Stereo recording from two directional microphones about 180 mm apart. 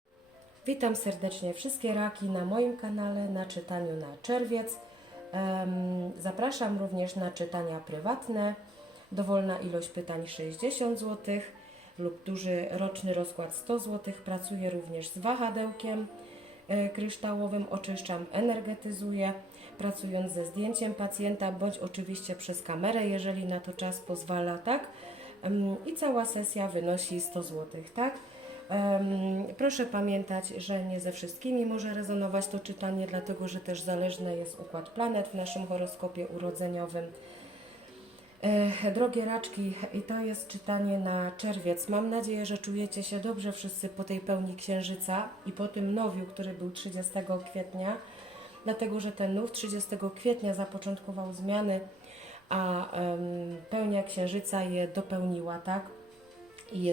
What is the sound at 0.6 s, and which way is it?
A woman's voice, 35° right (ahead or behind).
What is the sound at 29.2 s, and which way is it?
A woman's voice, 45° right (ahead or behind).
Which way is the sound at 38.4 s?
35° right (ahead or behind).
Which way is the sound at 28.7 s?
25° right (ahead or behind).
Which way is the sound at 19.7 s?
30° right (ahead or behind).